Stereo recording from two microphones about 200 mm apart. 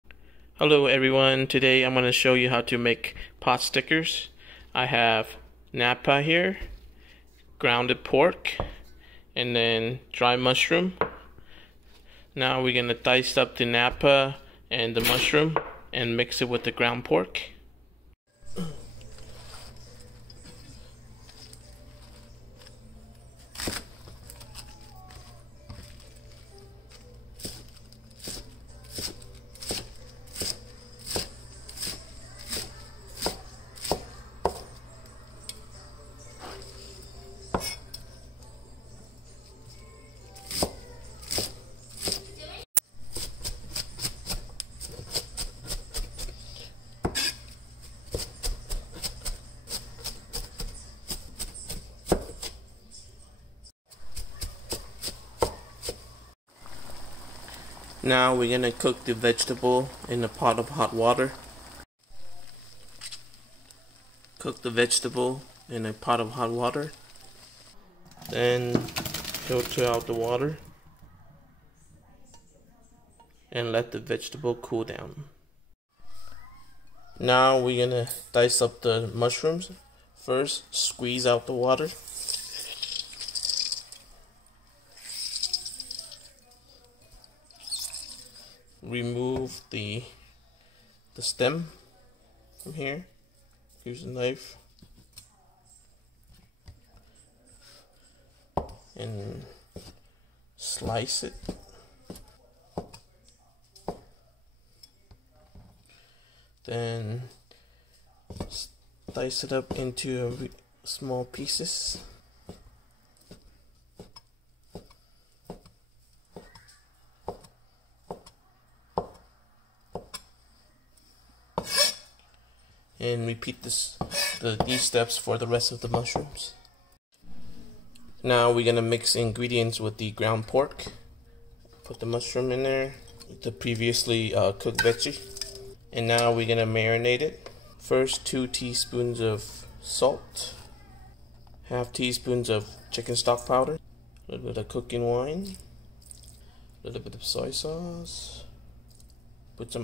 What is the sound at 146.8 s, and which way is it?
Speech, 30° left (ahead or behind).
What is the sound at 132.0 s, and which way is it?
Speech, 25° left (ahead or behind).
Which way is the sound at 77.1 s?
20° left (ahead or behind).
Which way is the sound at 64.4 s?
Centre (ahead or behind).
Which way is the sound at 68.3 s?
Centre (ahead or behind).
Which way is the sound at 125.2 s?
25° left (ahead or behind).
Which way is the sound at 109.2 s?
25° left (ahead or behind).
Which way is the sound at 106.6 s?
20° left (ahead or behind).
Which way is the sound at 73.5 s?
5° right (ahead or behind).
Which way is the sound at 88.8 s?
30° left (ahead or behind).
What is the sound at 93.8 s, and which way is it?
Speech, 30° left (ahead or behind).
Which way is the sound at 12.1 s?
5° right (ahead or behind).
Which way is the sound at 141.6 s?
30° left (ahead or behind).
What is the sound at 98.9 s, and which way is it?
Speech, 15° left (ahead or behind).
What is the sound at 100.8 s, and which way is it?
Speech, 15° left (ahead or behind).